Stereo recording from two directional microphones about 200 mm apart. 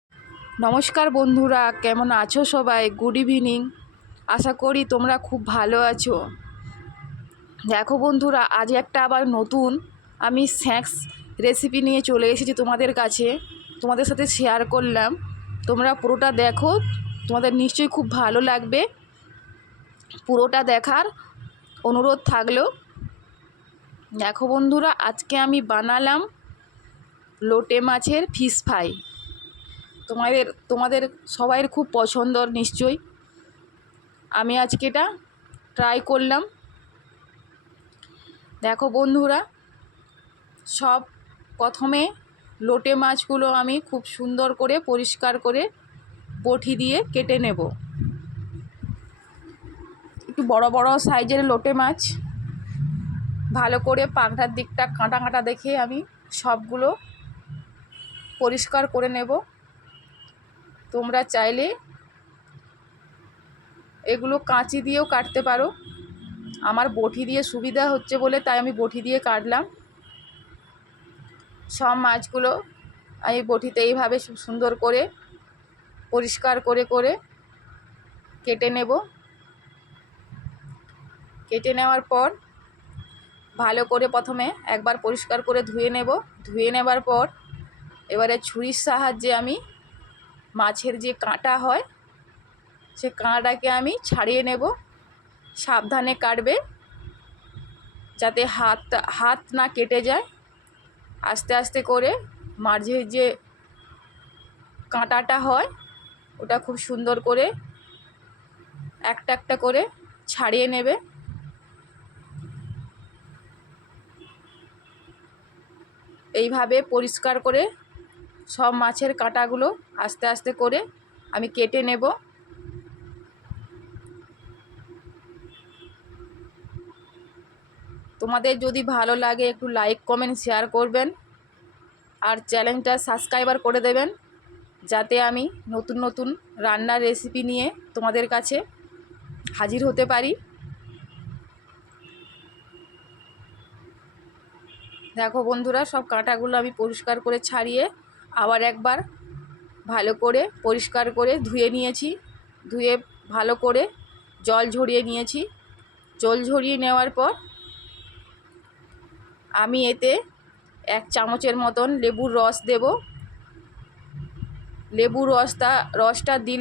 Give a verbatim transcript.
নমস্কার বন্ধুরা, কেমন আছো সবাই? Good evening. আশা করি তোমরা খুব ভালো আছো। দেখো বন্ধুরা, আজ একটা আবার নতুন আমি স্ন্যাক্স রেসিপি নিয়ে চলে এসেছি তোমাদের কাছে, তোমাদের সাথে শেয়ার করলাম। তোমরা পুরোটা দেখো, তোমাদের নিশ্চয়ই খুব ভালো লাগবে। পুরোটা দেখার অনুরোধ থাকলো। দেখো বন্ধুরা, আজকে আমি বানালাম লোটে মাছের ফিশ ফ্রাই। তোমাদের তোমাদের সবাইয়ের খুব পছন্দর নিশ্চয়ই। আমি আজকে এটা ট্রাই করলাম। দেখো বন্ধুরা, সব প্রথমে লোটে মাছগুলো আমি খুব সুন্দর করে পরিষ্কার করে বটি দিয়ে কেটে নেব। একটু বড় বড় সাইজের লোটে মাছ, ভালো করে পাখনার দিকটা কাঁটা কাঁটা দেখে আমি সবগুলো পরিষ্কার করে নেব। তোমরা চাইলে এগুলো কাঁচি দিয়েও কাটতে পারো। আমার বটি দিয়ে সুবিধা হচ্ছে বলে তাই আমি বটি দিয়ে কাটলাম। সব মাছগুলো আমি বটিতে এইভাবে সুন্দর করে পরিষ্কার করে করে কেটে নেব। কেটে নেওয়ার পর ভালো করে প্রথমে একবার পরিষ্কার করে ধুয়ে নেব। ধুয়ে নেবার পর এবারে ছুরির সাহায্যে আমি মাছের যে কাঁটা হয় সে কাঁটাকে আমি ছাড়িয়ে নেব। সাবধানে কাটবে যাতে হাত হাত না কেটে যায়। আস্তে আস্তে করে মাঝের যে কাঁটাটা হয় ওটা খুব সুন্দর করে একটা একটা করে ছাড়িয়ে নেবে। এইভাবে পরিষ্কার করে সব মাছের কাঁটাগুলো আস্তে আস্তে করে আমি কেটে নেব। তোমাদের যদি ভালো লাগে একটু লাইক কমেন্ট শেয়ার করবেন, আর চ্যানেলটা সাবস্ক্রাইবার করে দেবেন যাতে আমি নতুন নতুন রান্নার রেসিপি নিয়ে তোমাদের কাছে হাজির হতে পারি। দেখো বন্ধুরা, সব কাঁটাগুলো আমি পরিষ্কার করে ছাড়িয়ে আবার একবার ভালো করে পরিষ্কার করে ধুয়ে নিয়েছি। ধুয়ে ভালো করে জল ঝরিয়ে নিয়েছি। জল ঝরিয়ে নেওয়ার পর আমি এতে এক চামচের মতন লেবুর রস দেব। লেবুর রসটা রসটা দিলে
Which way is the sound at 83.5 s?
25° left (ahead or behind).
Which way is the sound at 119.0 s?
25° left (ahead or behind).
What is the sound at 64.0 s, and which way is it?
A woman's voice, 20° left (ahead or behind).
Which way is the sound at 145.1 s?
25° left (ahead or behind).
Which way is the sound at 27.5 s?
40° left (ahead or behind).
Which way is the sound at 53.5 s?
20° left (ahead or behind).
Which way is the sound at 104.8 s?
25° left (ahead or behind).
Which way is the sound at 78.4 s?
20° left (ahead or behind).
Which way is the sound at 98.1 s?
20° left (ahead or behind).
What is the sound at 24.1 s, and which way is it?
Speech, 40° left (ahead or behind).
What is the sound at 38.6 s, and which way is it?
Speech, 35° left (ahead or behind).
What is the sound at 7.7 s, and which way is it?
Speech, 40° left (ahead or behind).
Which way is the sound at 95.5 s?
20° left (ahead or behind).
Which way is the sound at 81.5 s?
25° left (ahead or behind).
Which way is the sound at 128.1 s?
25° left (ahead or behind).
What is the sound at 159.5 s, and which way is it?
Speech, 25° left (ahead or behind).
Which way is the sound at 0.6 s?
45° left (ahead or behind).